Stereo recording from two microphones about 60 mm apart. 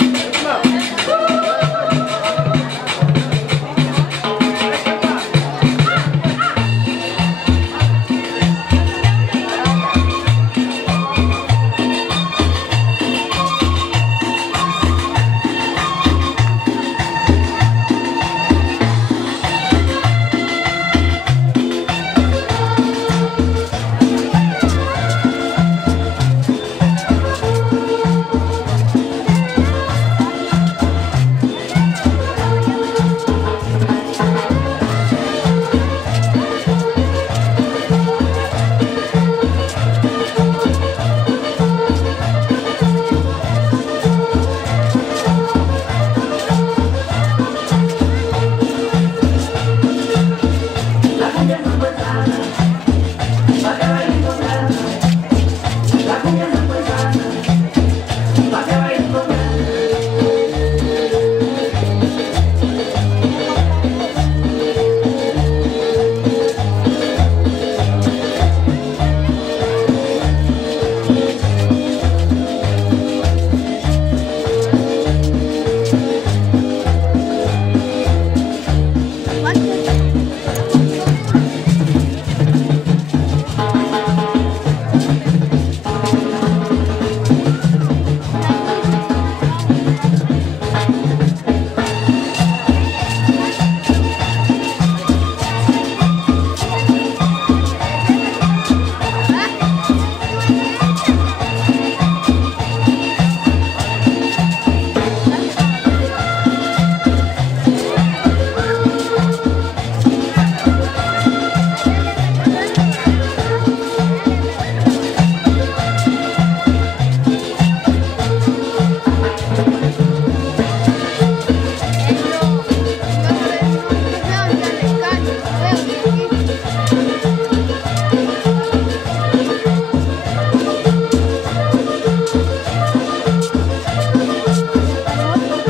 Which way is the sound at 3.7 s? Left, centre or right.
Right.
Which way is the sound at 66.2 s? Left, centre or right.
Centre.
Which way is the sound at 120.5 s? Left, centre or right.
Centre.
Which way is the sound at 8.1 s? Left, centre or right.
Right.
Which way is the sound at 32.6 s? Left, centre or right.
Centre.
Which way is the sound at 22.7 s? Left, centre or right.
Centre.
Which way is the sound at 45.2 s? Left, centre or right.
Centre.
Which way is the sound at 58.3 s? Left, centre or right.
Centre.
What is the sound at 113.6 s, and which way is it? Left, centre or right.
Music, centre.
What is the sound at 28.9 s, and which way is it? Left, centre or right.
Music, centre.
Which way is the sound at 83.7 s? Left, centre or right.
Centre.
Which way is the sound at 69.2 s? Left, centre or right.
Centre.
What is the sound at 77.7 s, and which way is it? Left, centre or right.
Music, centre.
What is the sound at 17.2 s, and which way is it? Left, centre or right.
Music, centre.